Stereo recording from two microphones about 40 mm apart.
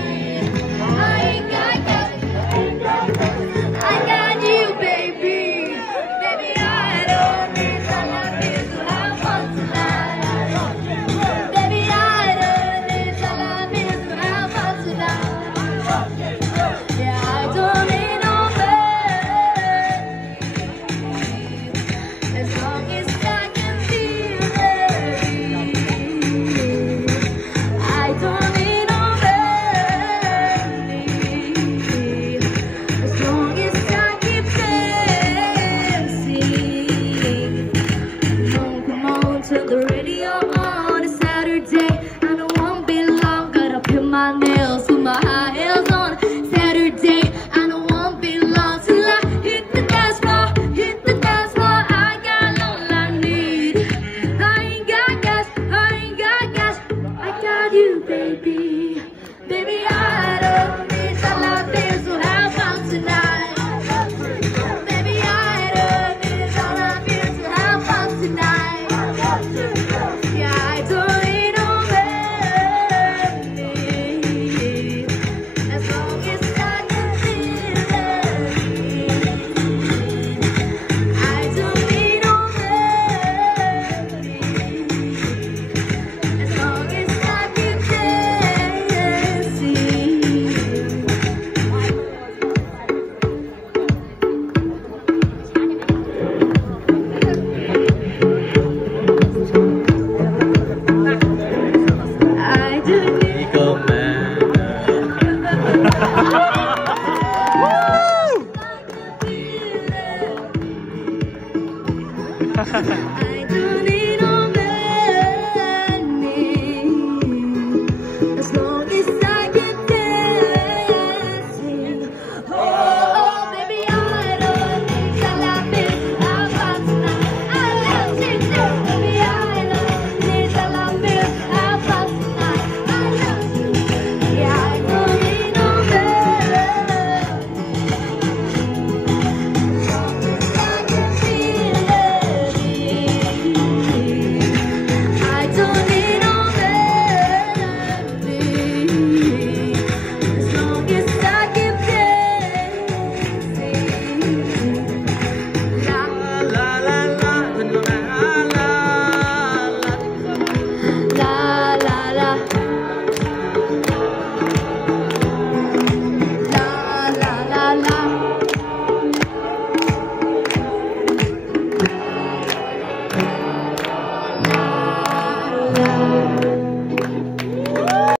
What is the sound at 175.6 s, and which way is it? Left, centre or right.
Music, left.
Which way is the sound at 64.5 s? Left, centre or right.
Left.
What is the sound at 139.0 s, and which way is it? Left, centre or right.
Music, left.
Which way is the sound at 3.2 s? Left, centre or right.
Left.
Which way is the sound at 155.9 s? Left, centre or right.
Left.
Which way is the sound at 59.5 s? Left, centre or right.
Left.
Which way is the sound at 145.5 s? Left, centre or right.
Left.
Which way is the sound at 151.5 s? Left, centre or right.
Left.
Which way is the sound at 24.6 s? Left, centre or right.
Left.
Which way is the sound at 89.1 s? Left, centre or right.
Left.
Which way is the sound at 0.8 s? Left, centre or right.
Left.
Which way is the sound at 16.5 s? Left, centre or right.
Left.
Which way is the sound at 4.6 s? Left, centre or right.
Left.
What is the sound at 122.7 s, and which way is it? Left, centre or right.
Choir, left.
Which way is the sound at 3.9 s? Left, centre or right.
Left.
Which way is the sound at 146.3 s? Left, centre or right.
Left.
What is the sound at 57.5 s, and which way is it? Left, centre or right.
Crowd, left.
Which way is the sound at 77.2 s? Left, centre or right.
Left.